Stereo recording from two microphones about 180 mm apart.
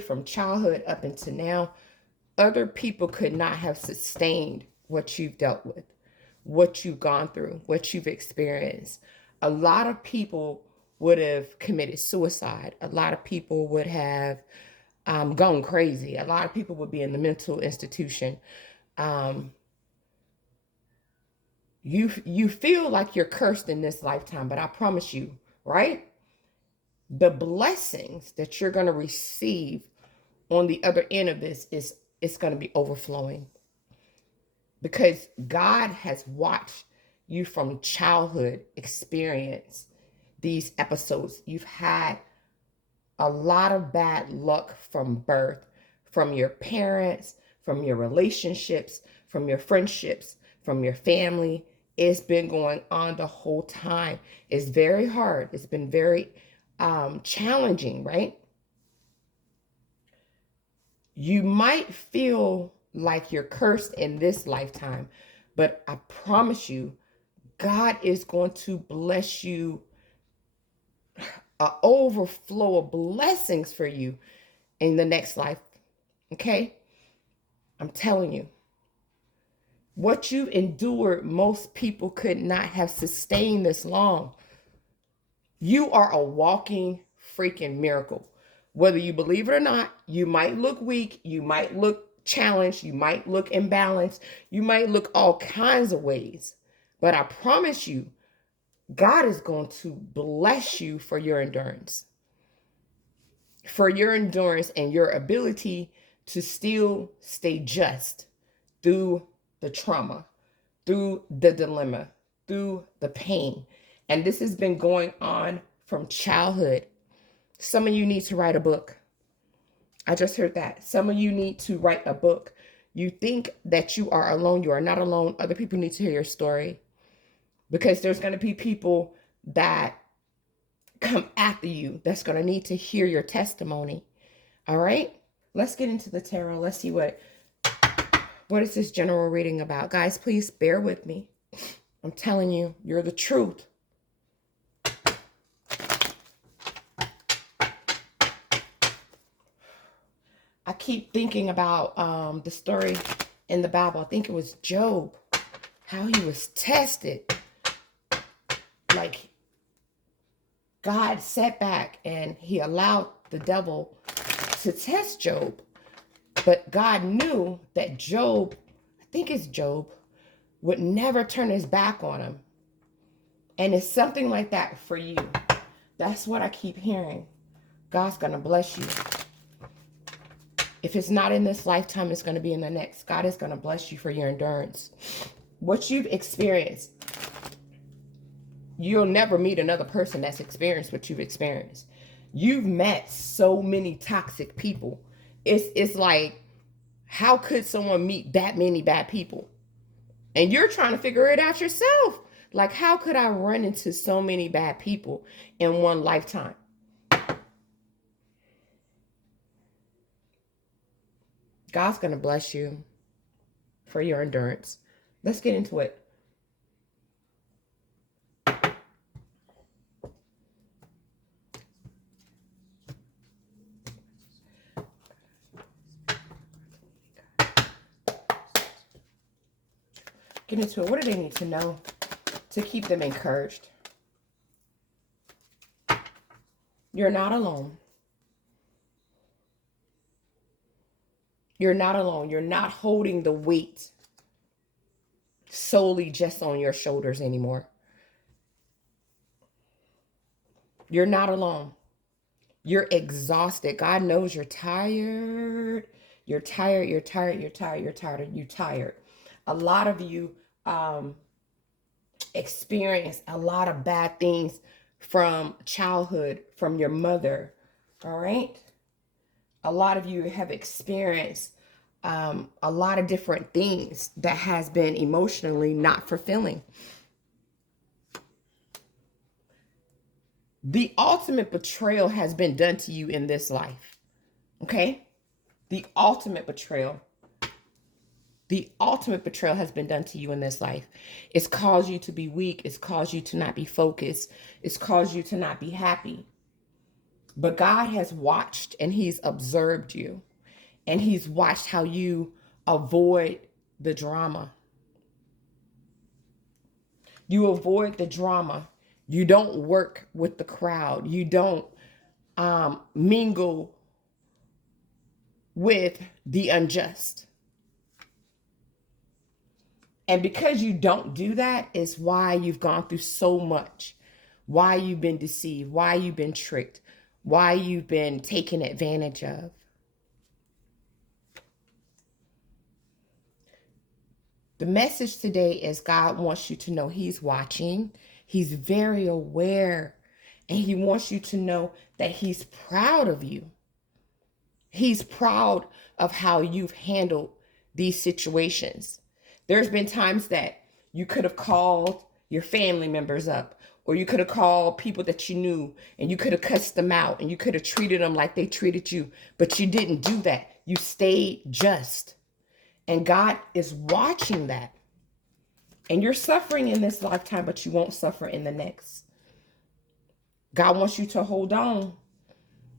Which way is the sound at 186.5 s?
45° left (ahead or behind).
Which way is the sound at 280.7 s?
40° left (ahead or behind).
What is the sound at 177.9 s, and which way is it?
A woman's voice, 45° left (ahead or behind).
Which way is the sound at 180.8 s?
40° left (ahead or behind).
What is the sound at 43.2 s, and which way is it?
Speech, 50° left (ahead or behind).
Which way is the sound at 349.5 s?
40° left (ahead or behind).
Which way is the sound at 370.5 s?
45° left (ahead or behind).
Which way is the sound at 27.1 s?
45° left (ahead or behind).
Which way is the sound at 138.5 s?
50° left (ahead or behind).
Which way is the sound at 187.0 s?
10° left (ahead or behind).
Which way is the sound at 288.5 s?
40° left (ahead or behind).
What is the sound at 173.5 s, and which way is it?
A woman's voice, 45° left (ahead or behind).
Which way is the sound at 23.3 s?
50° left (ahead or behind).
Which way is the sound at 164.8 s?
45° left (ahead or behind).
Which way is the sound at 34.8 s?
45° left (ahead or behind).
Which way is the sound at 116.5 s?
50° left (ahead or behind).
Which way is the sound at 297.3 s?
40° left (ahead or behind).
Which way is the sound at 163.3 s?
45° left (ahead or behind).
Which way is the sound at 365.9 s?
40° left (ahead or behind).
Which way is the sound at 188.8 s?
40° left (ahead or behind).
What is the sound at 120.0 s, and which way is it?
Speech, 55° left (ahead or behind).